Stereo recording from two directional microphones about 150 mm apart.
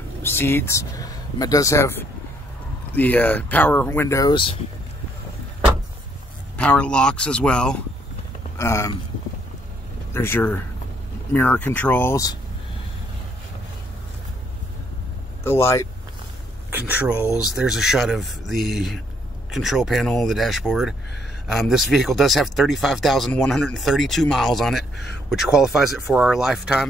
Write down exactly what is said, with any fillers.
seats. It does have the uh, power windows, power locks as well. Um, there's your mirror controls, the light controls. There's a shot of the control panel, the dashboard. Um, this vehicle does have thirty-five thousand one hundred thirty-two miles on it, which qualifies it for our lifetime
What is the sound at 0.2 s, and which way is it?
Speech, 15° left (ahead or behind).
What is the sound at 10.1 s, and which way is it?
Speech, 15° left (ahead or behind).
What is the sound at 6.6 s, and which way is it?
Speech, 5° left (ahead or behind).